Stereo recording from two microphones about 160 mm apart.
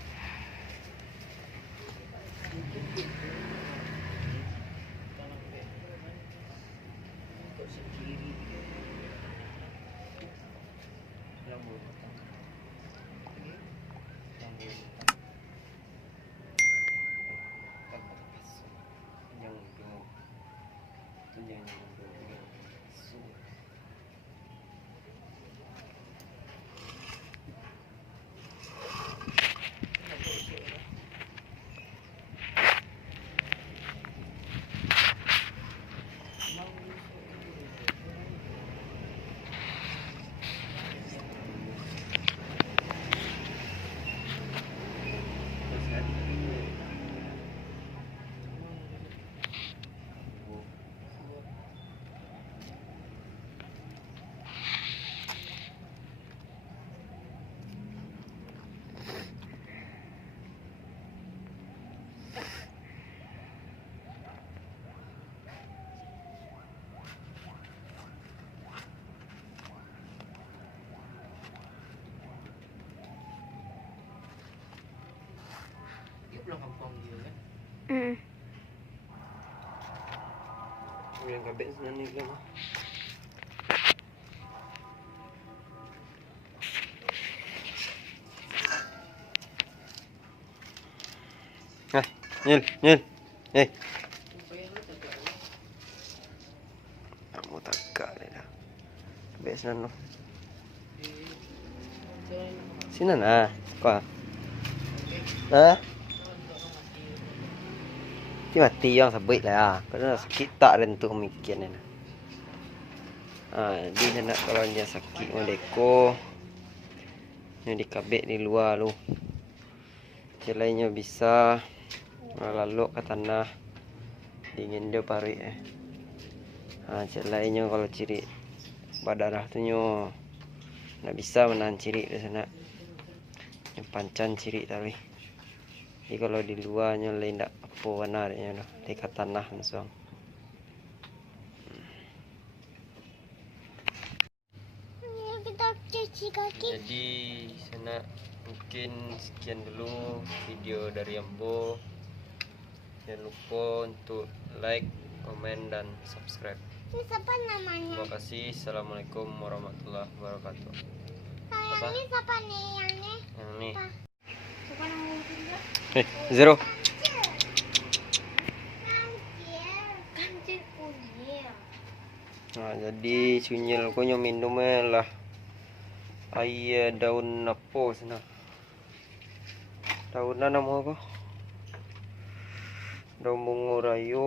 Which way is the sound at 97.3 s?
Centre (ahead or behind).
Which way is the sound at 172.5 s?
Centre (ahead or behind).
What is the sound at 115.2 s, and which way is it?
Speech, centre (ahead or behind).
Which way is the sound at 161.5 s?
25° left (ahead or behind).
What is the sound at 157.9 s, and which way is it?
Speech, 5° left (ahead or behind).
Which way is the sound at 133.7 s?
Centre (ahead or behind).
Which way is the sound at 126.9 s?
5° left (ahead or behind).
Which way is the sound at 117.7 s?
Centre (ahead or behind).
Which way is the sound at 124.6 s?
10° left (ahead or behind).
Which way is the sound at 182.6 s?
Centre (ahead or behind).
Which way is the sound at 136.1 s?
5° left (ahead or behind).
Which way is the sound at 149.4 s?
5° left (ahead or behind).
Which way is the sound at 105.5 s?
25° left (ahead or behind).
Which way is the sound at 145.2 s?
45° left (ahead or behind).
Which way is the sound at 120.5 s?
5° left (ahead or behind).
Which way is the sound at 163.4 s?
5° left (ahead or behind).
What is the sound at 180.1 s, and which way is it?
Speech, 5° left (ahead or behind).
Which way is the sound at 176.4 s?
10° right (ahead or behind).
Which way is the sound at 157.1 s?
35° left (ahead or behind).